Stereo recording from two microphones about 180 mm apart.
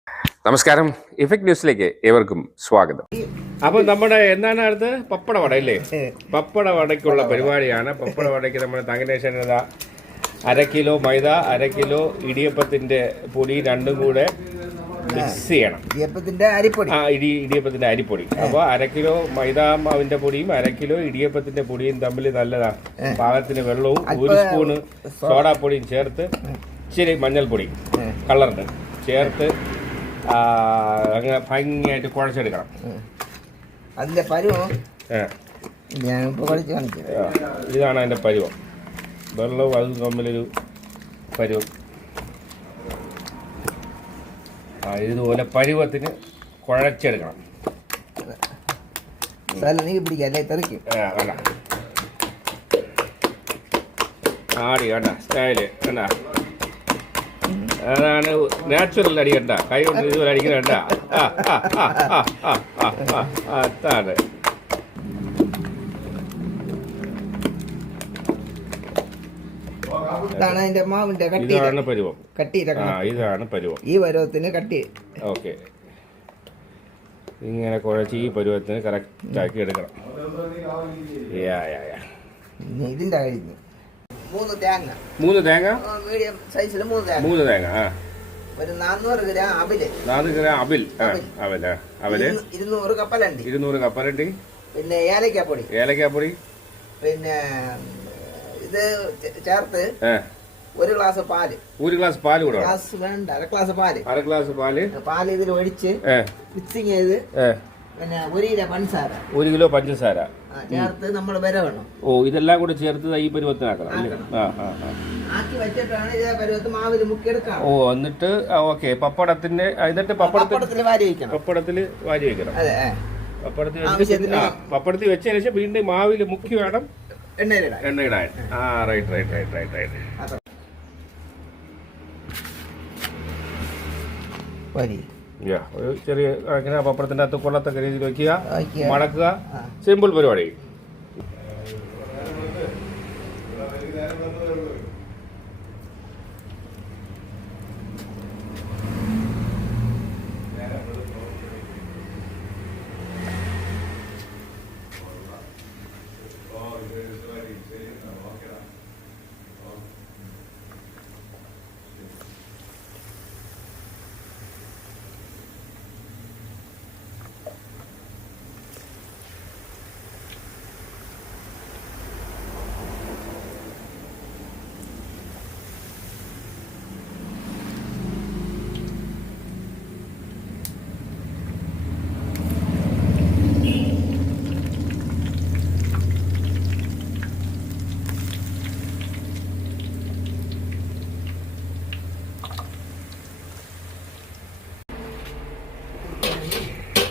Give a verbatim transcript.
നമസ്കാരം, ഇഫക്ട് ന്യൂസിലേക്ക് ഏവർക്കും സ്വാഗതം. അപ്പോൾ നമ്മുടെ എന്താണ് അടുത്ത് പപ്പട വട അല്ലേ? പപ്പട വടയ്ക്കുള്ള പരിപാടിയാണ്. പപ്പട വടയ്ക്ക് നമ്മുടെ തങ്കനേശൻ അര കിലോ മൈദ, അര കിലോ ഇടിയപ്പത്തിന്റെ പൊടി രണ്ടും കൂടെ മിക്സ് ചെയ്യണം. ഇടിയപ്പത്തിന്റെ അരിപ്പൊടി ആ ഇടി ഇടിയപ്പത്തിന്റെ അരിപ്പൊടി. അപ്പോൾ അര കിലോ മൈദ മാവിന്റെ പൊടിയും അര കിലോ ഇടിയപ്പത്തിന്റെ പൊടിയും തമ്മിൽ നല്ലതാ പാകത്തിന് വെള്ളവും ഒരു സ്പൂണ് സോഡാപ്പൊടിയും ചേർത്ത് ഇച്ചിരി മഞ്ഞൾപ്പൊടി കളറിന് ചേർത്ത് അങ്ങനെ ഭംഗിയായിട്ട് കുഴച്ചെടുക്കണം. അതിന്റെ പരുവം ഇതാണ് അതിന്റെ പരുവം. വെള്ളവും അതും തമ്മിലൊരു പരുവം. ആ ഇതുപോലെ പരുവത്തിന് കുഴച്ചെടുക്കണം. ആടി കണ്ട സ്റ്റൈല് കണ്ട, അതാണ് നാച്ചുറൽ അടി കണ്ട. കൈ കൊണ്ട് ഇതുപോലെ അടിക്കുന്ന കണ്ട. അതാണ് ഇതാണ് മാവിന്റെ ഇതാണ് പരുവം. ഇതാണ് പരുവം. ഈ പരുവത്തിന് കട്ടി. ഓക്കെ, ഇങ്ങനെ കുഴച്ച് ഈ പരുവത്തിന് കറക്റ്റ് ആക്കി എടുക്കണം. ഇതിന്റെ കഴിഞ്ഞു മൂന്ന് തേങ്ങ മൂന്ന് തേങ്ങ മീഡിയം സൈസിൽ മൂന്ന് തേങ്ങ മൂന്ന് തേങ്ങ ആ ഒരു നാനൂറ് ഗ്രാം അവില് നാനൂറ് ഗ്രാം അവിൽ അവല് അവല് ഇരുന്നൂറ് കപ്പലണ്ടി ഇരുന്നൂറ് കപ്പലണ്ടി പിന്നെ ഏലക്കാപ്പൊടി ഏലക്കാപ്പൊടി പിന്നെ ഇത് ചേർത്ത് ഒരു ഗ്ലാസ് പാല് ഒരു ഗ്ലാസ് പാല് കൂടെ ഗ്ലാസ് വേണ്ട അര ഗ്ലാസ് പാല് അര ഗ്ലാസ് പാല് പാല് ഇതിൽ ഒഴിച്ച് മിക്സിങ് ചെയ്ത് പിന്നെ ഒരു കിലോ പഞ്ചസാര ഒരു കിലോ പഞ്ചസാര ചേർത്ത് നമ്മൾ വരവണം. ഓ ഇതെല്ലാം കൂടെ ചേർത്ത് ഈ പരുവത്തിനാക്കണം. ആക്കി വെച്ചിട്ടാണ് ഇതേ പരുവത്ത് മാവിൽ മുക്കിയെടുക്കാം. ഓ എന്നിട്ട് ഓക്കെ പപ്പടത്തിന്റെ എന്നിട്ട് പപ്പടത്തിൽ വാരി വയ്ക്കണം. പപ്പടത്തിൽ വാരി വയ്ക്കണം. അതെ, പപ്പടത്തിൽ പപ്പടത്തിൽ വെച്ചതിന് ശേഷം വീണ്ടും മാവിൽ മുക്കി വേണം എണ്ണയിലിടാൻ എണ്ണയിടാൻ ആ right right right right right വരി ഒരു ചെറിയ കണക്കിന് പപ്പടത്തിന്റെ അകത്ത് കൊള്ളത്തക്ക രീതിയിൽ വെക്കുക, മടക്കുക. സിമ്പിൾ പരിപാടി.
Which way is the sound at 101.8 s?
20° left (ahead or behind).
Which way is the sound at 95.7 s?
15° left (ahead or behind).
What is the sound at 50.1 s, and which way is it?
Speech, 15° right (ahead or behind).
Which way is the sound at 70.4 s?
50° right (ahead or behind).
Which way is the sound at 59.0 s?
5° left (ahead or behind).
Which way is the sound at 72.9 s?
Centre (ahead or behind).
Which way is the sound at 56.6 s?
10° right (ahead or behind).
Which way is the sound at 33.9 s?
5° right (ahead or behind).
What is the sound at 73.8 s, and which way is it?
Speech, 35° right (ahead or behind).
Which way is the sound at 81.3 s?
5° left (ahead or behind).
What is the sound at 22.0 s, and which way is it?
A man's voice, 5° left (ahead or behind).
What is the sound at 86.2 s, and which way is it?
A man's voice, 50° left (ahead or behind).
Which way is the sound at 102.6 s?
50° left (ahead or behind).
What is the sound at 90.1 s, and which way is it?
A man's voice, 20° left (ahead or behind).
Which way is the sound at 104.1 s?
20° left (ahead or behind).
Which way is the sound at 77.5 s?
Centre (ahead or behind).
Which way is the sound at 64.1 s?
10° right (ahead or behind).